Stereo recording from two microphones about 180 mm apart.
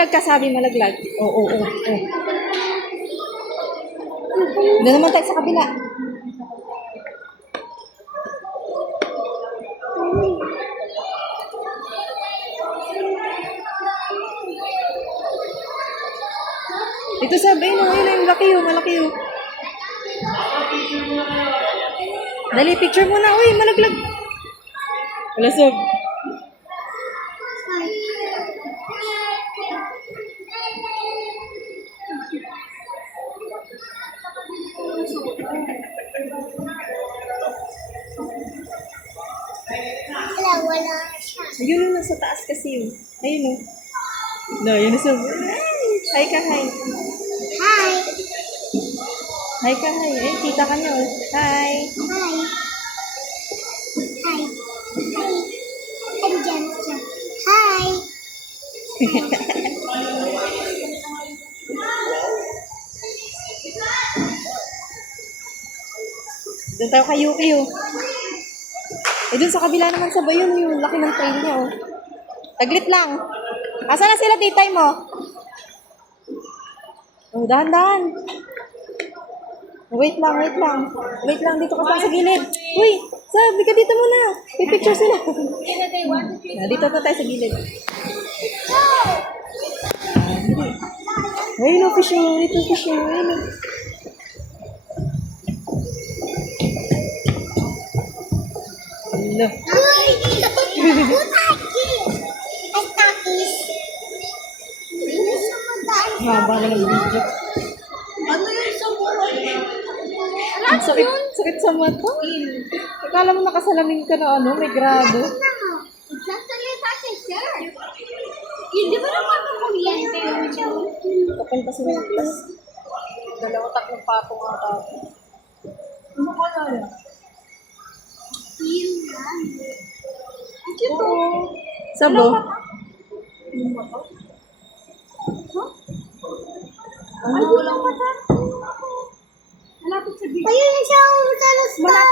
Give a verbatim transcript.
Nagkasabi malaglag. Oo, oo, oo. Doon naman tayo sa kabila. Ito sabi mo, yun yung laki yun, malaki yun. Dali, picture mo na. Uy, malaglag. Malasog. Wala, wala siya. Ayun na, nasa taas kasi yun. Ayun o. No, yun na sa... Hi ka, hi. Hi. Hi ka, hi. Eh, kita ka niyo. Hi. Hi. Hi. Hi. Andiyan siya. Hi. Doon tayo kay Yuki, oh. Eh, dun sa kabila naman sa bayon, yung laki ng train niya, oh. Taglit lang. Asa na sila, titay mo? Oh, dahan-dahan. Wait lang, wait lang. Wait lang, dito ka sa gilid. Uy, sabi ka dito muna. Pipicture sila. Dito na tayo sa gilid. Ayun o, fish mo. Dito fish mo. Ayun o. Hello. Haba na ng video. Ano yun sa buhay? Sakit, sakit sa mata. Akala mo nakasalamin ka na ano, may grado. Nagsasalita si sir. Hindi ba naman ang kuryente yun? Kapal pa sila. Dalawa tatlong pato nga tato. Ano ka na yan? Yun yan. Ang cute o. Sabo? Yung mata? Huh? Ay, walang mata. Malapit sa bibig. Ayun siya,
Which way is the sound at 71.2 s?
30° left (ahead or behind).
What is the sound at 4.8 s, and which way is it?
Speech, 25° left (ahead or behind).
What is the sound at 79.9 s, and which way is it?
Speech, 25° left (ahead or behind).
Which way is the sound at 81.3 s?
30° left (ahead or behind).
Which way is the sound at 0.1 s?
35° left (ahead or behind).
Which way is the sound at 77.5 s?
35° left (ahead or behind).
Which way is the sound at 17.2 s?
40° left (ahead or behind).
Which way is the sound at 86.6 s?
35° left (ahead or behind).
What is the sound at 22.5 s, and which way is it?
A woman's voice, 40° left (ahead or behind).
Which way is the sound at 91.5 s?
20° left (ahead or behind).